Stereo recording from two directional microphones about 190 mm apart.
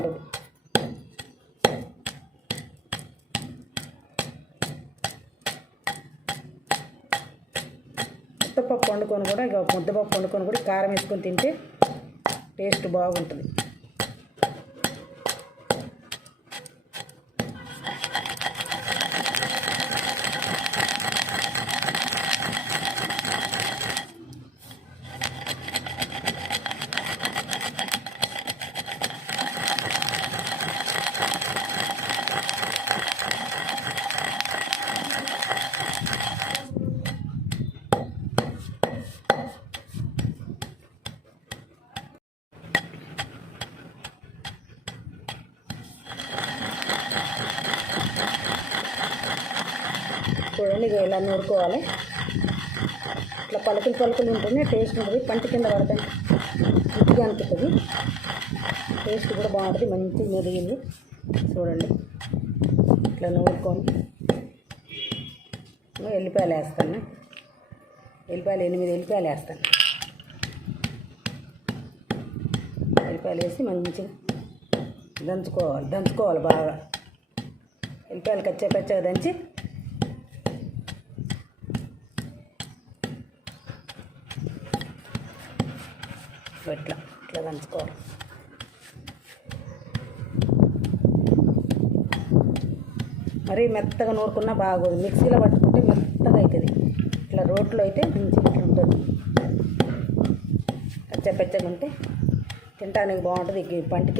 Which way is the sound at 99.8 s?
5° right (ahead or behind).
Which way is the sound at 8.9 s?
10° left (ahead or behind).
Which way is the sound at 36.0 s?
15° right (ahead or behind).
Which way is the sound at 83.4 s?
5° right (ahead or behind).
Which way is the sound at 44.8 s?
10° right (ahead or behind).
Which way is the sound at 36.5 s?
5° right (ahead or behind).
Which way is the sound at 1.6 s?
10° right (ahead or behind).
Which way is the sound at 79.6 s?
5° right (ahead or behind).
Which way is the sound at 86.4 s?
5° right (ahead or behind).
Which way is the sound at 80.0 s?
10° right (ahead or behind).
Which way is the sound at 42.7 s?
5° right (ahead or behind).